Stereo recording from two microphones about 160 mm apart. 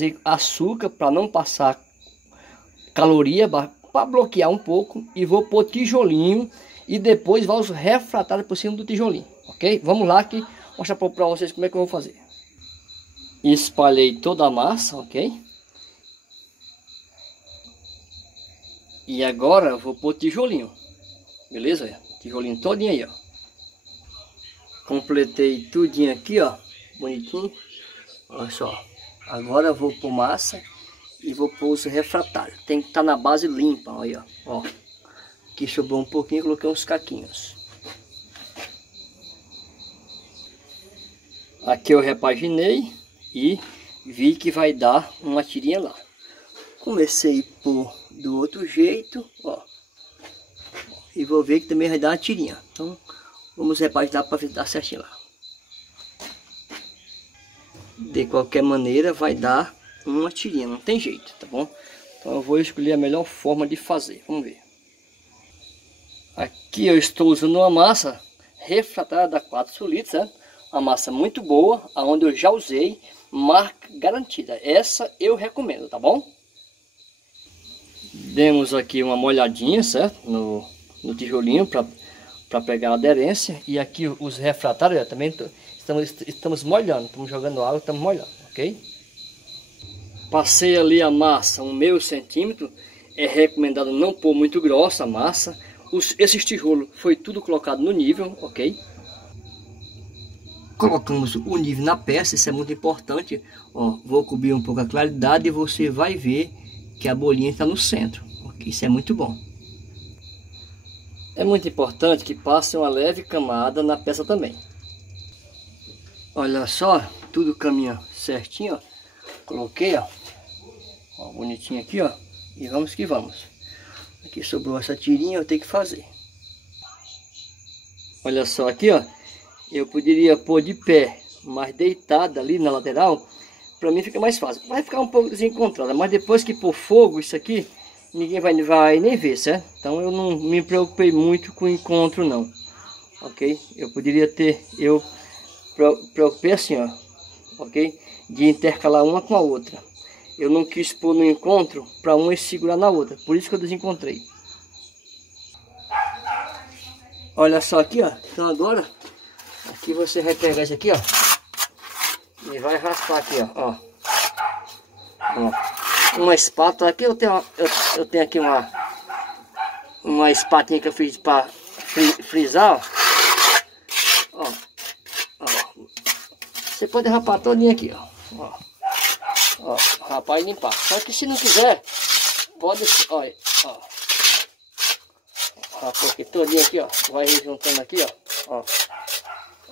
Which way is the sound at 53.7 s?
15° right (ahead or behind).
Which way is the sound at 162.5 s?
10° left (ahead or behind).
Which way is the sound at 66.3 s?
5° right (ahead or behind).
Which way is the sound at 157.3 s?
15° left (ahead or behind).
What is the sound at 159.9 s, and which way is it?
Speech, 25° left (ahead or behind).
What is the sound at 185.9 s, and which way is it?
Speech, 25° left (ahead or behind).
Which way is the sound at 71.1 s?
5° right (ahead or behind).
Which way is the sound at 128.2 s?
5° right (ahead or behind).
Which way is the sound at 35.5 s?
Centre (ahead or behind).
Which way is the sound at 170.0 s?
15° left (ahead or behind).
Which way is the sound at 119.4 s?
Centre (ahead or behind).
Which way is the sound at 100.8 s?
Centre (ahead or behind).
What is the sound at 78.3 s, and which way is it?
Speech, centre (ahead or behind).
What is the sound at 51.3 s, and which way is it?
Speech, centre (ahead or behind).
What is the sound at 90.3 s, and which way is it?
Speech, 5° right (ahead or behind).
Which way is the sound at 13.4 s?
10° right (ahead or behind).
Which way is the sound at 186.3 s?
35° left (ahead or behind).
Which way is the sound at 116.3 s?
5° right (ahead or behind).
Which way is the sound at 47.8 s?
20° right (ahead or behind).